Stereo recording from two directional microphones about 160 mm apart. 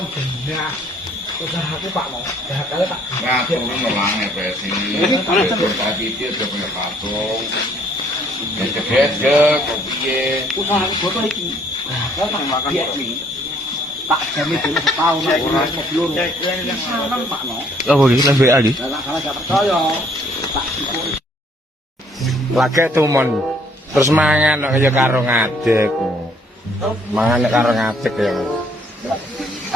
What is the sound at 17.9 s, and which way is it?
Speech, 5° right (ahead or behind).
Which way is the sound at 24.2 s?
5° right (ahead or behind).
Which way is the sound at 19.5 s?
Centre (ahead or behind).